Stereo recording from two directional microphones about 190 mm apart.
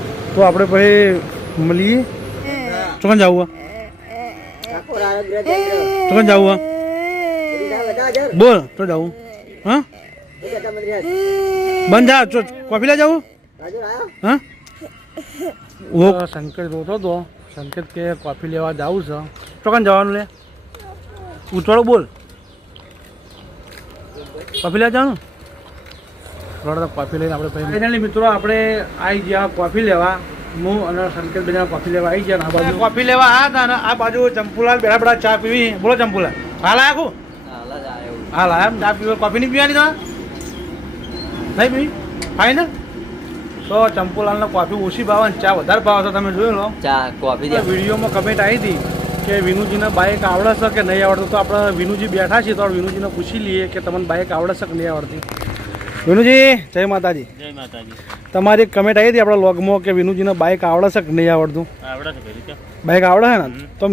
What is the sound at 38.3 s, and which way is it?
Speech, 5° right (ahead or behind).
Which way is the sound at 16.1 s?
10° right (ahead or behind).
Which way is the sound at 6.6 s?
35° right (ahead or behind).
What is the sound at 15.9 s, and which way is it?
A man's voice, centre (ahead or behind).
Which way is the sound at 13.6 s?
55° right (ahead or behind).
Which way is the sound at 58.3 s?
5° left (ahead or behind).